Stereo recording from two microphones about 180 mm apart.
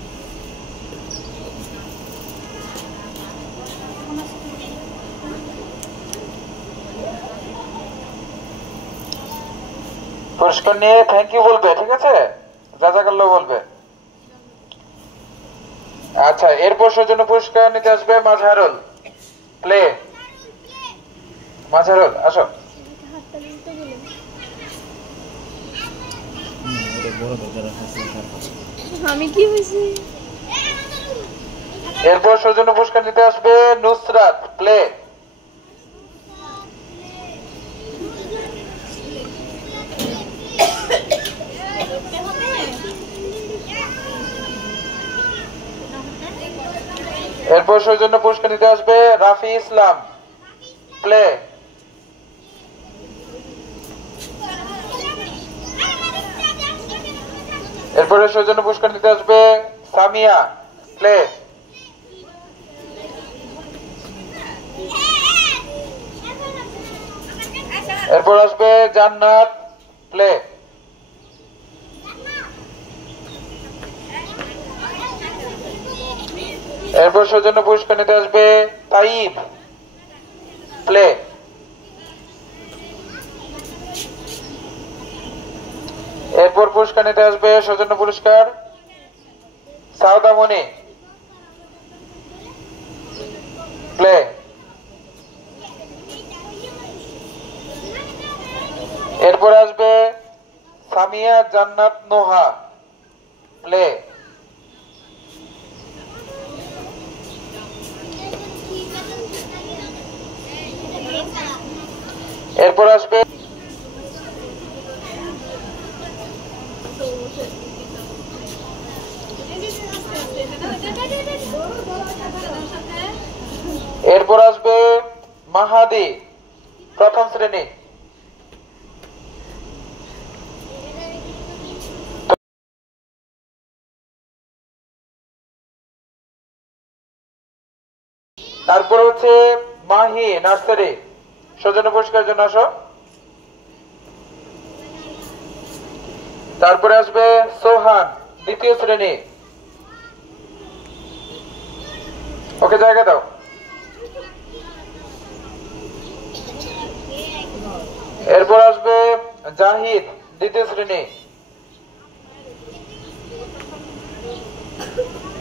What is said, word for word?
পুরস্কার নিয়ে thank you বলবে, ঠিক আছে, জাযাকাল্লাহ বলবে। আচ্ছা, এরপর জন্য পুরস্কার নিতে আসবে মাজহারুল। প্লে মাজহারুল, আসো। আমি কি হইছি? এরপর জন্য পুরস্কার নিতে আসবে নুসরাত। প্লে এরপর জন্য পুরস্কার নিতে আসবে রাফি ইসলাম। প্লে এরপর জন্য পুরস্কার নিতে আসবে সামিয়া। প্লে এরপর আসবে জান্নাত। প্লে এরপর জন্য পুরস্কার নিতে আসবে তাইব। প্লে এরপর পুরস্কার নিতে আসবে সৌজন্য পুরস্কার সাউদামণি। প্লে এরপর আসবে সামিয়া জান্নাত নোহা। প্লে এরপর আসবে এরপর আসবে মাহাদি, প্রথম শ্রেণী। তারপর হচ্ছে মাহি নার্সারি। সৌজন্য পুরস্কারের জন্য আসো। তারপরে আসবে সোহান, দ্বিতীয় শ্রেণী। ওকে জায়গা দাও। এরপর আসবে জাহিদ, দ্বিতীয় শ্রেণী।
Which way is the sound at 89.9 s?
45° right (ahead or behind).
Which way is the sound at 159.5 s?
30° right (ahead or behind).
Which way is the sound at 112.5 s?
30° right (ahead or behind).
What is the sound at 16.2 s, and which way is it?
Speech, 35° right (ahead or behind).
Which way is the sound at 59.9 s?
40° right (ahead or behind).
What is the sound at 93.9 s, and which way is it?
Speech, 45° right (ahead or behind).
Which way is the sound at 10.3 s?
40° right (ahead or behind).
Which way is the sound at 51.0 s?
50° right (ahead or behind).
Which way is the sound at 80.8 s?
45° right (ahead or behind).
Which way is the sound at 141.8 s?
50° right (ahead or behind).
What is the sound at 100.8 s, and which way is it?
Speech, 40° right (ahead or behind).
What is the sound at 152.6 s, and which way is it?
Speech, 55° right (ahead or behind).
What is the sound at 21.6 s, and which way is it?
Speech, 50° right (ahead or behind).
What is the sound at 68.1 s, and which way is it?
Speech, 25° right (ahead or behind).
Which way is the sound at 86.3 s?
15° right (ahead or behind).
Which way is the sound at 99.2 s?
25° right (ahead or behind).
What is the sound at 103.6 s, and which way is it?
Speech, 45° right (ahead or behind).